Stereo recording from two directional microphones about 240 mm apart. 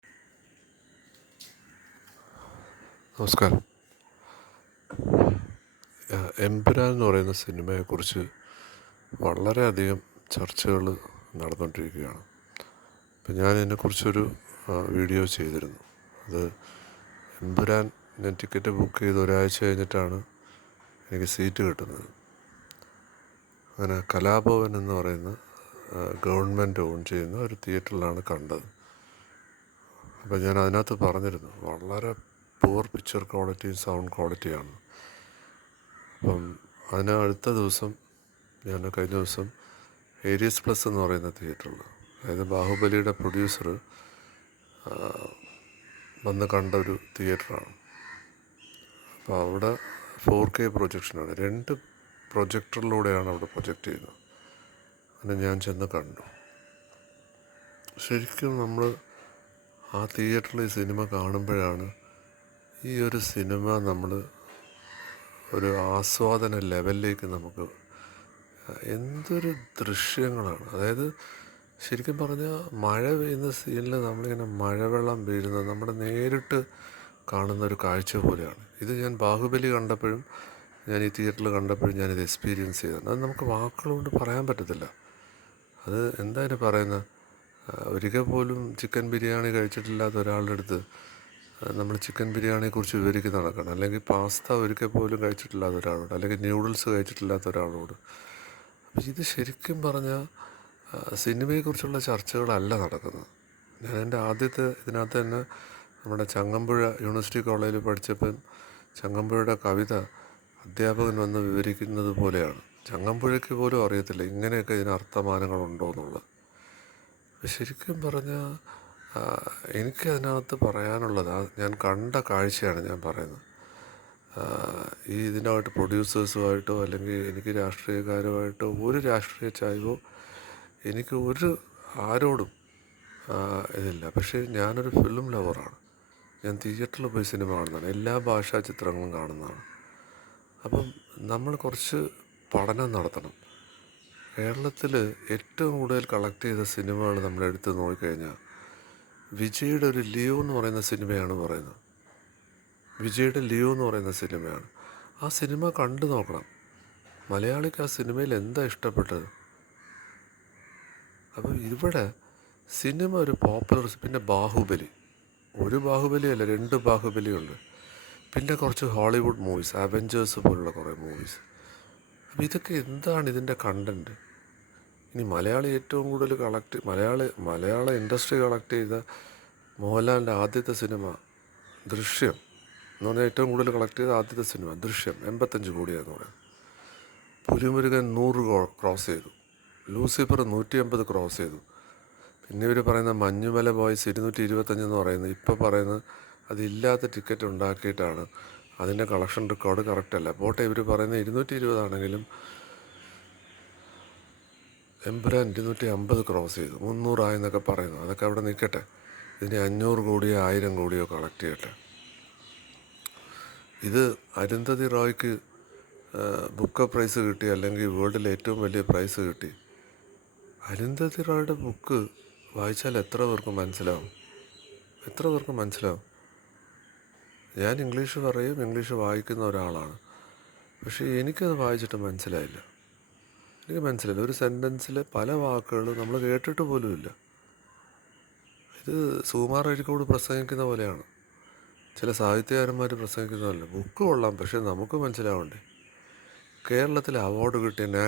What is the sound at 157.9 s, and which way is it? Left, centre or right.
Speech, right.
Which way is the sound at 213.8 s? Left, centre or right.
Right.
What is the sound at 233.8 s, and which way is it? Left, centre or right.
Speech, right.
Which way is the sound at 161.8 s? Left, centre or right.
Right.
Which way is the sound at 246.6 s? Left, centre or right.
Right.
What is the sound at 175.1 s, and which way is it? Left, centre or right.
Speech, right.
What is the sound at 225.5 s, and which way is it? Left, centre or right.
Speech, right.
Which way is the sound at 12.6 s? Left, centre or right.
Right.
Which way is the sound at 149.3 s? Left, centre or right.
Right.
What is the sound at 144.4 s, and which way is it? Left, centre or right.
Speech, right.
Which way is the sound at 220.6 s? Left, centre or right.
Right.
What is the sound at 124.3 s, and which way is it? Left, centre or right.
Speech, right.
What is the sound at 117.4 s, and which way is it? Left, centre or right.
Speech, right.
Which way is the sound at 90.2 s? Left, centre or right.
Right.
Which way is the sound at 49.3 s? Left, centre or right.
Right.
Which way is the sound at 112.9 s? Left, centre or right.
Right.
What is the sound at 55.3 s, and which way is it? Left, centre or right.
Speech, right.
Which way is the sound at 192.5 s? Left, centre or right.
Right.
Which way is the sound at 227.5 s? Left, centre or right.
Right.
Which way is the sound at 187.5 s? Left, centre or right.
Right.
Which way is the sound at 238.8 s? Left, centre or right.
Right.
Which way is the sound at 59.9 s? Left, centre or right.
Right.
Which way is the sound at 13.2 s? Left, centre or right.
Right.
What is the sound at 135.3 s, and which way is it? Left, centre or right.
Speech, right.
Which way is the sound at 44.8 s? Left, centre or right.
Right.